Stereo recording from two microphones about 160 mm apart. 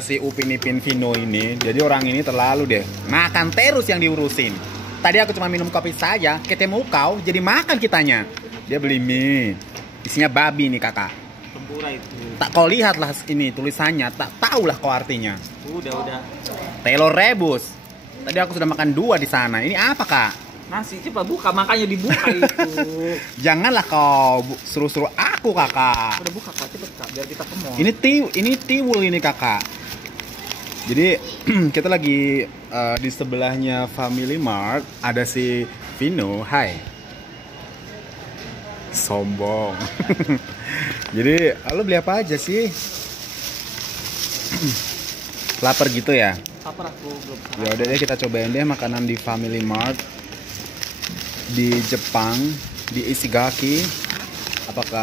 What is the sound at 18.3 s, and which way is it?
Speech, 10° left (ahead or behind).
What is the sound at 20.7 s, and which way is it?
Speech, 5° left (ahead or behind).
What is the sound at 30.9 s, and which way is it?
Speech, 20° left (ahead or behind).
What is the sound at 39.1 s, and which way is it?
Speech, 10° left (ahead or behind).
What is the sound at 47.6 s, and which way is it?
Speech, 10° left (ahead or behind).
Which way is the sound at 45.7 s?
10° left (ahead or behind).